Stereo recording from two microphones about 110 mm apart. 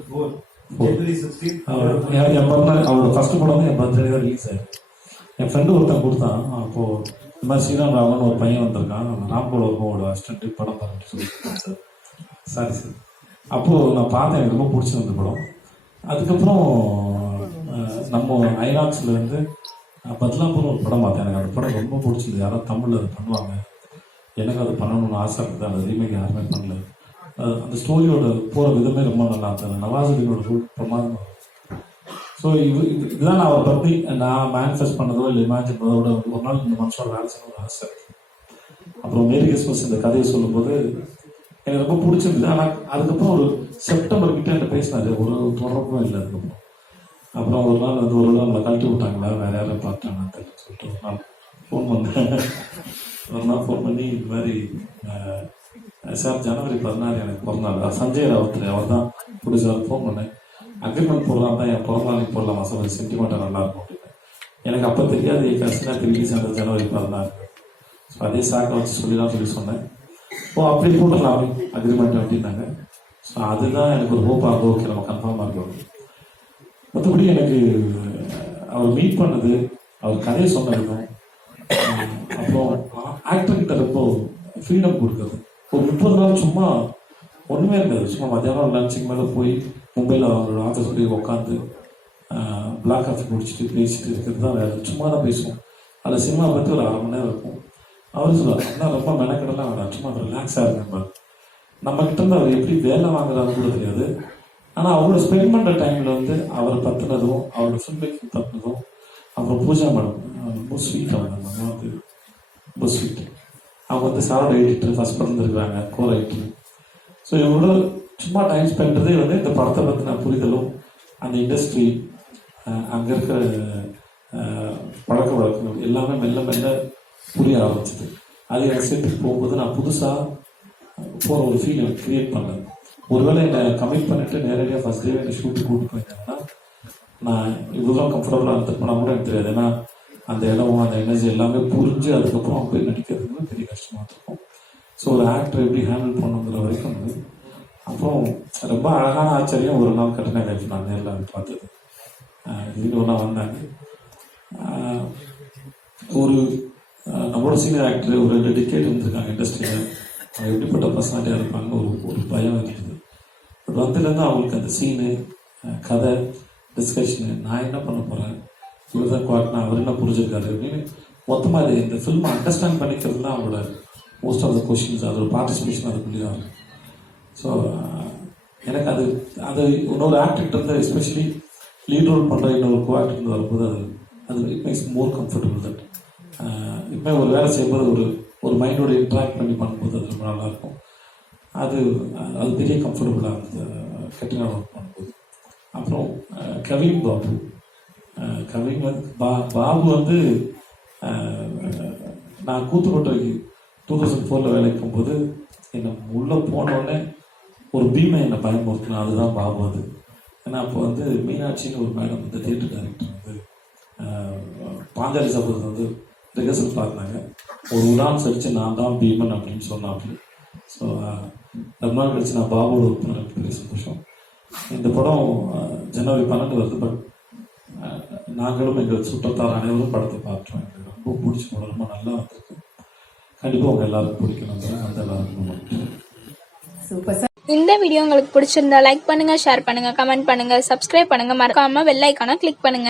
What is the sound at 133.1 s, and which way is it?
A man's voice, 30° right (ahead or behind).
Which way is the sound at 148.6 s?
30° right (ahead or behind).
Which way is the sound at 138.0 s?
25° right (ahead or behind).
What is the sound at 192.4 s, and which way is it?
A man's voice, 25° right (ahead or behind).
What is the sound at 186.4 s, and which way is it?
A man's voice, 30° right (ahead or behind).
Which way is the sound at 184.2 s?
25° right (ahead or behind).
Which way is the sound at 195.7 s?
30° right (ahead or behind).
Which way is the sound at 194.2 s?
30° right (ahead or behind).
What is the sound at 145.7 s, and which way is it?
A man's voice, 25° right (ahead or behind).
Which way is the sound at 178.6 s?
30° right (ahead or behind).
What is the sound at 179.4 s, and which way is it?
A man's voice, 25° right (ahead or behind).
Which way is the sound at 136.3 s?
25° right (ahead or behind).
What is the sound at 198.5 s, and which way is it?
A man's voice, 25° right (ahead or behind).